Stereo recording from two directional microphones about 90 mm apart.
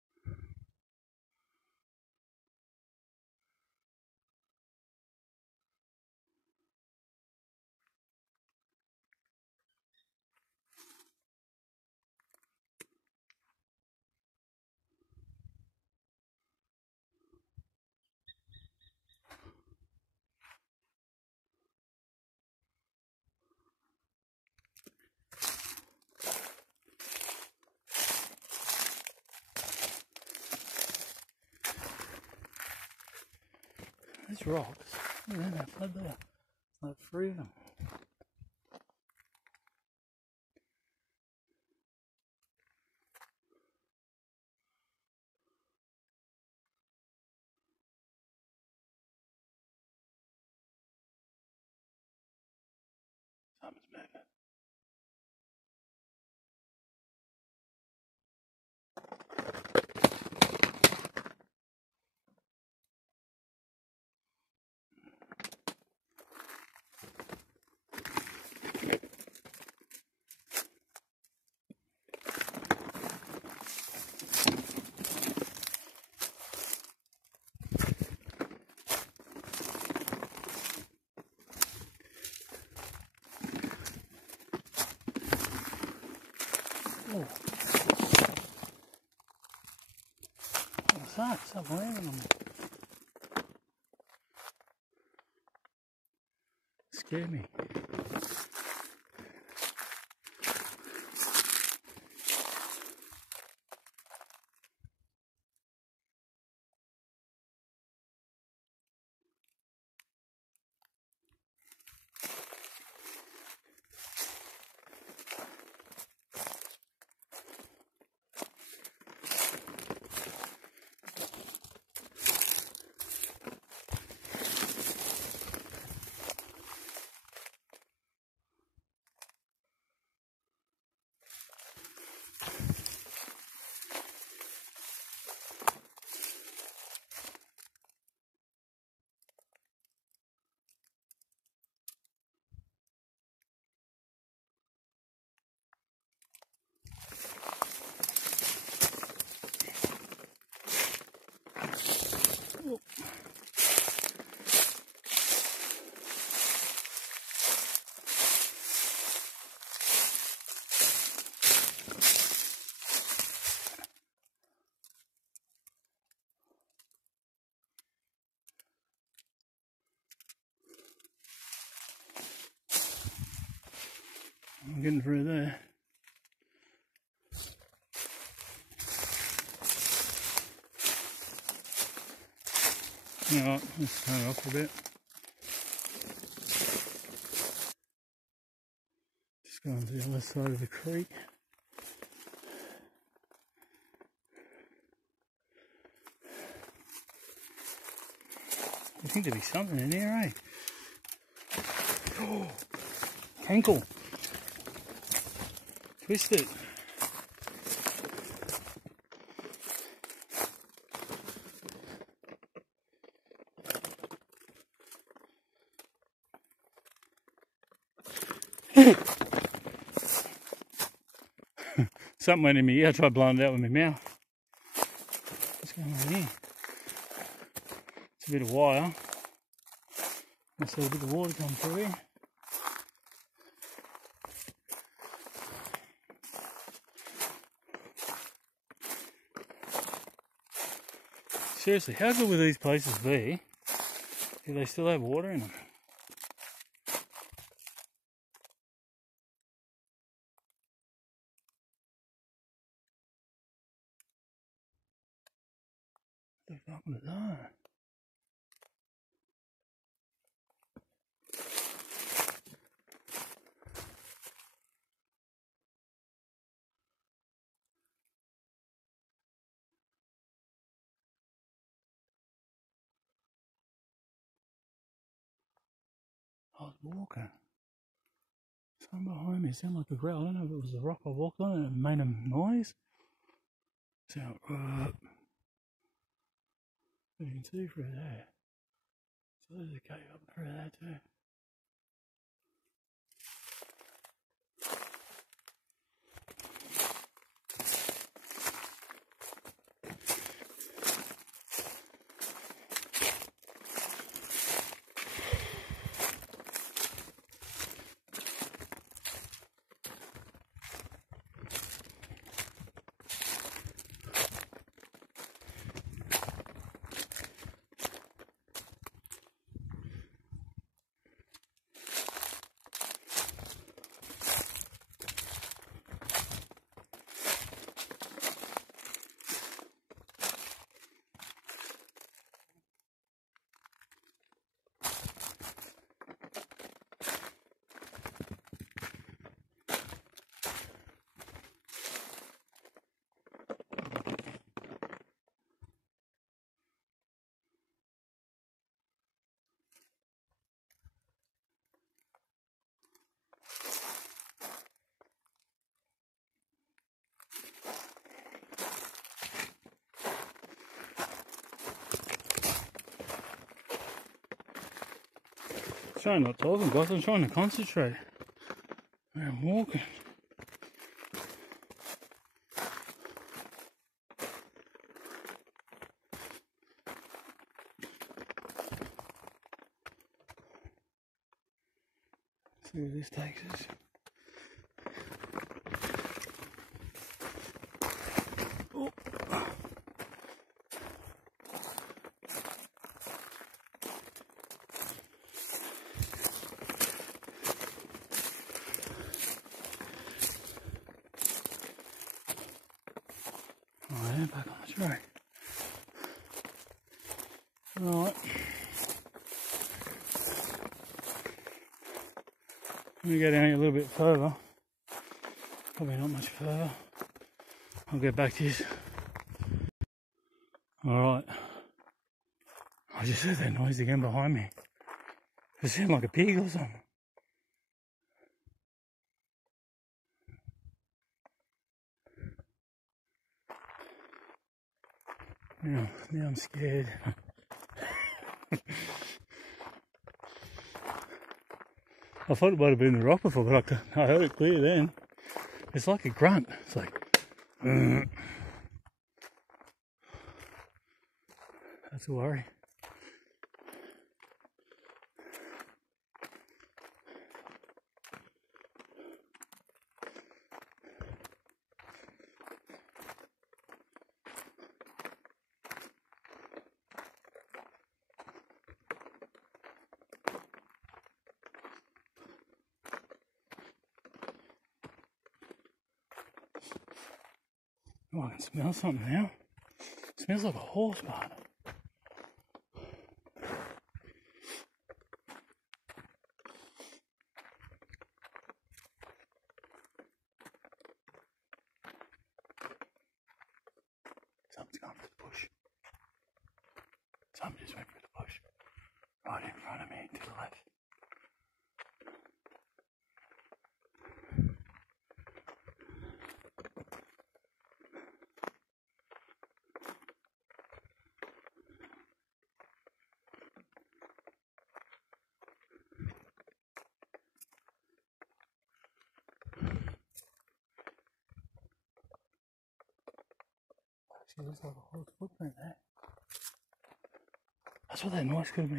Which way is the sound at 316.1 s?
15° left (ahead or behind).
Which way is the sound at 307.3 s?
5° left (ahead or behind).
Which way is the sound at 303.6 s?
20° left (ahead or behind).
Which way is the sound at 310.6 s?
Centre (ahead or behind).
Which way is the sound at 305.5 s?
55° right (ahead or behind).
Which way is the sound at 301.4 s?
30° left (ahead or behind).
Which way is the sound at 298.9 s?
15° left (ahead or behind).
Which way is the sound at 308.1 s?
20° left (ahead or behind).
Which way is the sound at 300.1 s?
5° right (ahead or behind).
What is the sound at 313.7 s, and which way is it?
Crumpling, 5° left (ahead or behind).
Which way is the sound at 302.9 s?
15° left (ahead or behind).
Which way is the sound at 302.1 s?
5° left (ahead or behind).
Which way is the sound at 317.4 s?
Centre (ahead or behind).